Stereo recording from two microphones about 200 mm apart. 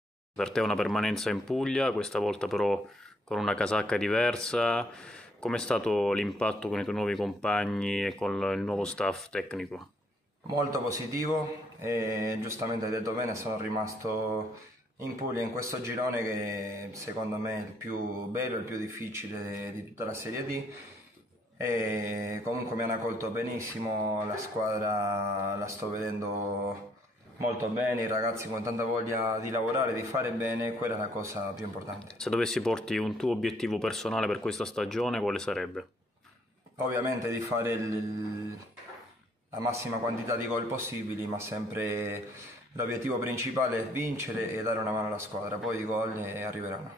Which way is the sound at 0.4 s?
5° left (ahead or behind).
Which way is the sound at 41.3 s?
10° right (ahead or behind).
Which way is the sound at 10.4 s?
20° right (ahead or behind).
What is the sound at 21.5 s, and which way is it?
Speech, 15° right (ahead or behind).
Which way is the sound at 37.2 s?
10° right (ahead or behind).